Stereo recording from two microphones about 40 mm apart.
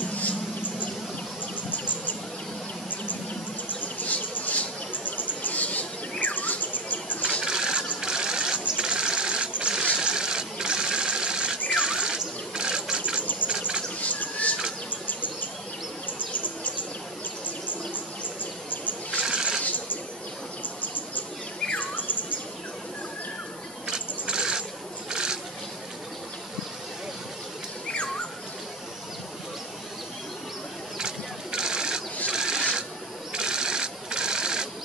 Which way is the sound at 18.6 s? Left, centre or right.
Left.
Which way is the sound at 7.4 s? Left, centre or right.
Right.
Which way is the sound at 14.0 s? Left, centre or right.
Left.